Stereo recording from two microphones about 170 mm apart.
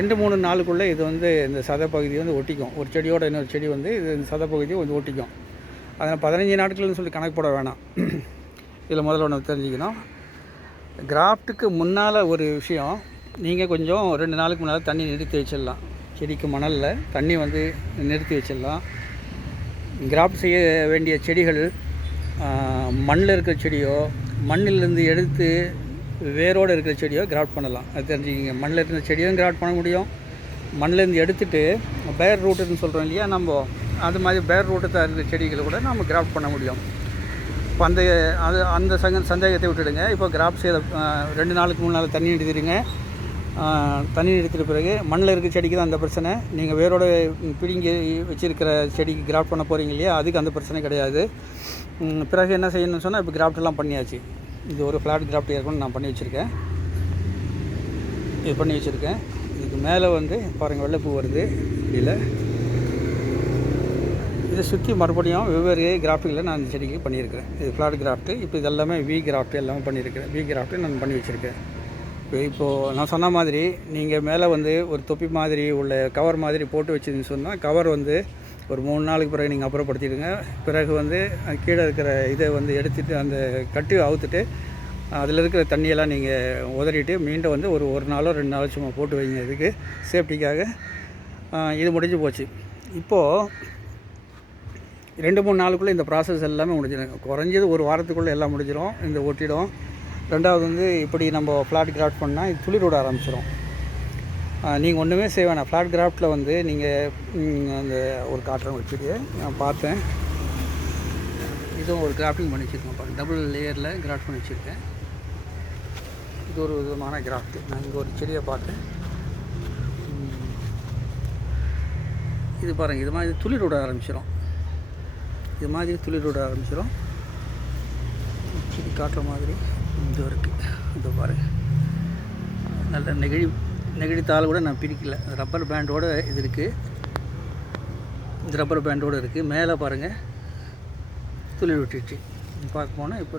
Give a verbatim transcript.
ரெண்டு மூணு நாளுக்குள்ளே இது வந்து இந்த சதப்பகுதி வந்து ஒட்டிக்கும். ஒரு செடியோட இன்னொரு செடி வந்து இது இந்த சதப்பகுதியை வந்து ஒட்டிக்கும். அதனால் பதினஞ்சு நாட்கள்னு சொல்லி கணக்கு போட வேணாம். இதில் முதல்ல ஒன்று தெரிஞ்சுக்கணும், கிராஃப்ட்டுக்கு முன்னால் ஒரு விஷயம், நீங்கள் கொஞ்சம் ரெண்டு நாளுக்கு முன்னால் தண்ணி நிறுத்தி வச்சிடலாம். செடிக்கு மணலில் தண்ணி வந்து நிறுத்தி வச்சிடலாம். கிராஃப்ட் செய்ய வேண்டிய செடிகள் மண்ணில் இருக்கிற செடியோ மண்ணிலேருந்து எடுத்து வேரோடு இருக்கிற செடியோ கிராஃப்ட் பண்ணலாம். அது தெரிஞ்சுக்கிங்க. மண்ணில் இருக்கிற செடியும் கிராஃப்ட் பண்ண முடியும். மண்ணிலேருந்து எடுத்துகிட்டு பேர் ரூட்டுன்னு சொல்கிறோம் இல்லையா நம்ம, அது மாதிரி பேர் ரூட்டு தான் இருக்கிற செடிகளை கூட நம்ம கிராஃப்ட் பண்ண முடியும். இப்போ அந்த அது அந்த சங்க சந்தேகத்தை விட்டுடுங்க. இப்போ கிராஃப்ட் செய்த ரெண்டு நாளுக்கு மூணு நாள் தண்ணி எடுத்துடுங்க. தண்ணி எடுத்துகிட்ட பிறகு மண்ணில் இருக்கிற செடிக்கு தான் அந்த பிரச்சனை. நீங்கள் வேரோட பிடிங்கி வச்சுருக்கிற செடிக்கு கிராஃப்ட் பண்ண போகிறீங்க இல்லையா, அதுக்கு அந்த பிரச்சனை கிடையாது. பிறகு என்ன செய்யணும்னு சொன்னால், இப்போ கிராஃப்டெல்லாம் பண்ணியாச்சு. இது ஒரு ஃப்ளாட் கிராஃப்ட் ஏற்கனவே நான் பண்ணி வச்சுருக்கேன். இது பண்ணி வச்சுருக்கேன். இதுக்கு மேலே வந்து பாருங்கள் வெள்ளைப்பூ வருது. இல்லை இதை சுற்றி மறுபடியும் வெவ்வேறு கிராஃப்டில் நான் இந்த செடிக்கு பண்ணியிருக்கிறேன். இது ஃப்ளாட் கிராஃப்ட்டு. இப்போ இது எல்லாமே வி கிராஃப்ட் எல்லாமே பண்ணியிருக்கிறேன். வி கிராஃப்ட்டு நான் பண்ணி வச்சுருக்கேன். இப்போ இப்போது நான் சொன்ன மாதிரி நீங்கள் மேலே வந்து ஒரு தொப்பி மாதிரி உள்ள கவர் மாதிரி போட்டு வச்சுன்னு சொன்னால், கவர் வந்து ஒரு மூணு நாளுக்கு பிறகு நீங்கள் அப்புறப்படுத்திடுங்க. பிறகு வந்து கீழே இருக்கிற இதை வந்து எடுத்துகிட்டு அந்த கட்டி அவுத்துட்டு அதில் இருக்கிற தண்ணியெல்லாம் நீங்கள் உதறிட்டு மீண்டும் வந்து ஒரு ஒரு நாளோ ரெண்டு நாளோ சும்மா போட்டு வைங்க. இதுக்கு சேஃப்டிக்காக இது முடிஞ்சு போச்சு. இப்போது ரெண்டு மூணு நாளுக்குள்ளே இந்த ப்ராசஸ் எல்லாமே முடிஞ்சிடும். குறைஞ்சது ஒரு வாரத்துக்குள்ளே எல்லாம் முடிஞ்சிடும். இந்த ஒட்டிடும். ரெண்டாவது வந்து இப்படி நம்ம ஃப்ளாட் கிராஃப்ட் பண்ணால் இது துளிர் விட ஆரம்பிச்சிடும். நீங்கள் ஒன்றுமே செய்ய வேணாம். ஃப்ளாட் கிராஃப்டில் வந்து நீங்கள் அந்த ஒரு காட்டுறேன் வச்சுட்டு நான் பார்த்தேன். இதுவும் ஒரு கிராஃப்டிங் பண்ணி வச்சுருக்கேன். பாருங்கள், டபுள் லேயரில் கிராஃப்ட் பண்ணி வச்சுருக்கேன். இது ஒரு விதமான கிராஃப்ட்டு. நான் இங்கே ஒரு செடியை பார்த்தேன். இது பாருங்கள், இது மாதிரி துளிர் விட ஆரம்பிச்சிடும். இது மாதிரி துளிர் விட ஆரம்பிச்சிடும். செடி காட்டுற மாதிரி இது இருக்குது. இது பாருங்கள், நல்ல நெகிழி நெகிழித்தாள் கூட நான் பிரிக்கல. ரப்பர் பேண்டோடு இது இருக்குது. இந்த ரப்பர் பேண்டோடு இருக்குது. மேலே பாருங்கள் துளிர் விட்டுச்சு. பார்க்க போனால் இப்போ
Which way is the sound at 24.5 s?
10° left (ahead or behind).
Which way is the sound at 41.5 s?
10° left (ahead or behind).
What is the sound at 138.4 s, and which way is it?
Speech, 5° left (ahead or behind).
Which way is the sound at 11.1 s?
15° left (ahead or behind).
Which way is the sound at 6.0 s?
10° left (ahead or behind).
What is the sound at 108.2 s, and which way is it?
Speech, centre (ahead or behind).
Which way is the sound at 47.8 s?
10° left (ahead or behind).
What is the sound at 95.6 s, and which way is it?
A man's voice, 10° left (ahead or behind).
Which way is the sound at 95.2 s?
10° left (ahead or behind).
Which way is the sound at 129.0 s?
15° left (ahead or behind).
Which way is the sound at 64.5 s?
10° left (ahead or behind).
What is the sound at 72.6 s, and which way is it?
Speech, centre (ahead or behind).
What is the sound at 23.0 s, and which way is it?
Speech, 5° left (ahead or behind).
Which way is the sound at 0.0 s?
5° left (ahead or behind).